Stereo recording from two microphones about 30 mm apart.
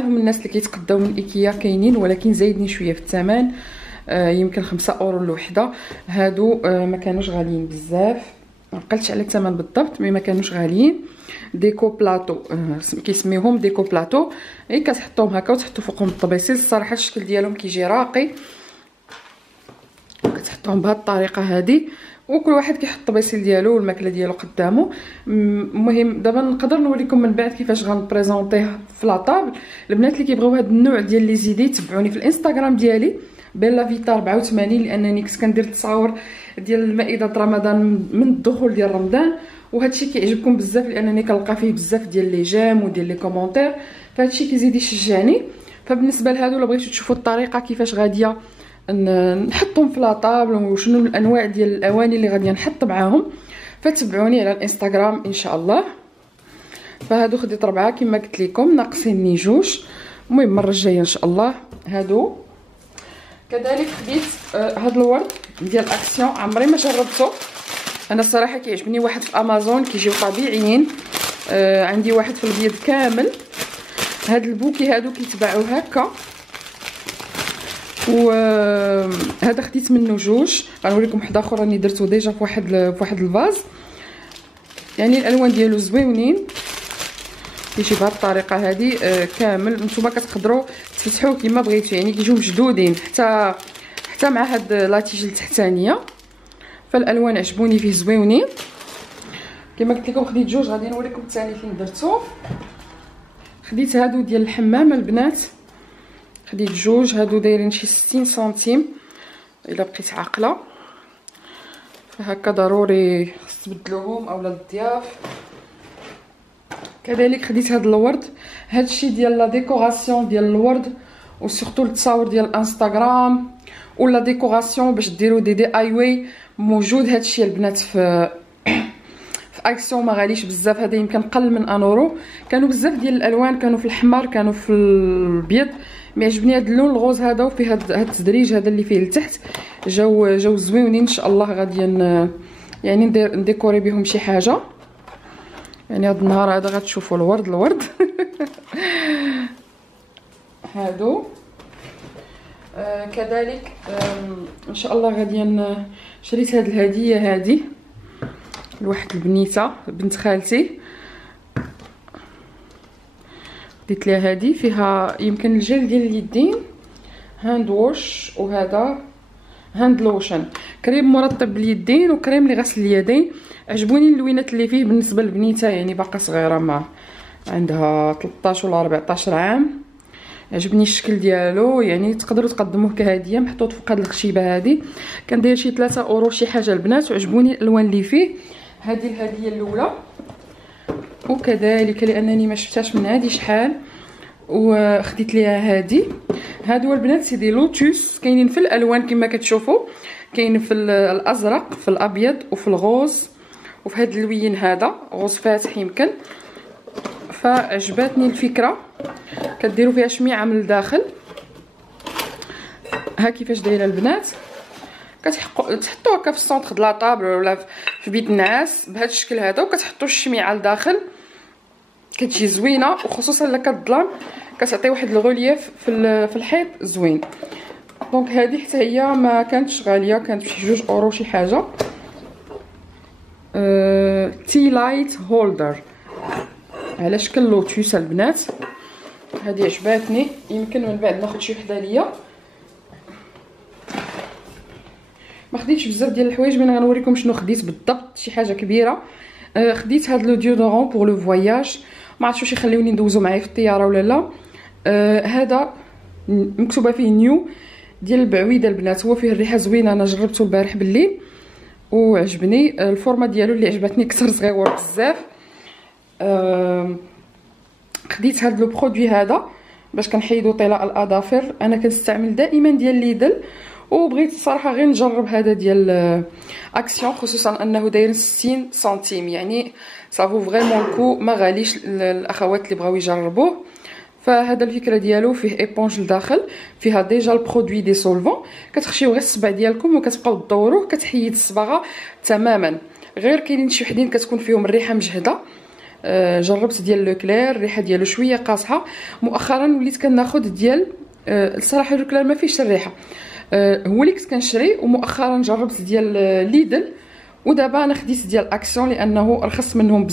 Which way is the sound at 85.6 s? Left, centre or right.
Right.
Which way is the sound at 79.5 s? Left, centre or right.
Right.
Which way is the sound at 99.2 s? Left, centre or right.
Right.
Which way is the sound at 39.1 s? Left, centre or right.
Right.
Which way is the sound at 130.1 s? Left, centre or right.
Right.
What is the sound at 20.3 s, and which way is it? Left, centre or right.
Speech, right.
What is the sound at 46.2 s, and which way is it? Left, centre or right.
Speech, right.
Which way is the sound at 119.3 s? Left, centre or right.
Right.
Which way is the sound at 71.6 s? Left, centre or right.
Right.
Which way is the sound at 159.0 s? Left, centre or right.
Centre.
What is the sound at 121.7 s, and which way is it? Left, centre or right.
A woman's voice, right.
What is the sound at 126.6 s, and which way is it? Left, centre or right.
A woman's voice, right.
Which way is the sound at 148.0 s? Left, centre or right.
Right.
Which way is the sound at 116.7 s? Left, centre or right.
Right.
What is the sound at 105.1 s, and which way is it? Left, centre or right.
Speech, right.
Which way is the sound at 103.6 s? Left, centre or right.
Right.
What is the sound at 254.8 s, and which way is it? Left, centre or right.
Speech, right.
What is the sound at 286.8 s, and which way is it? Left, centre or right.
Speech, right.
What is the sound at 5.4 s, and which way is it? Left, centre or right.
A woman's voice, right.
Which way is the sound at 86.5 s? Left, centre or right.
Centre.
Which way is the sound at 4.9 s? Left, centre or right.
Right.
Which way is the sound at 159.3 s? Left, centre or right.
Right.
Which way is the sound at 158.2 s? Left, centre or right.
Centre.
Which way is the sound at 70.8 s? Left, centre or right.
Right.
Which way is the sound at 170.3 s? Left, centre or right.
Right.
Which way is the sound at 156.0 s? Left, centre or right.
Right.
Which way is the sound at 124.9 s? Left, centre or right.
Right.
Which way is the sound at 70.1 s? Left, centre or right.
Centre.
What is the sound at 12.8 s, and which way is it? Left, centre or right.
A woman's voice, right.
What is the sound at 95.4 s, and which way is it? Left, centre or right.
A woman's voice, right.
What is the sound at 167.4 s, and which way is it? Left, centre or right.
A woman's voice, right.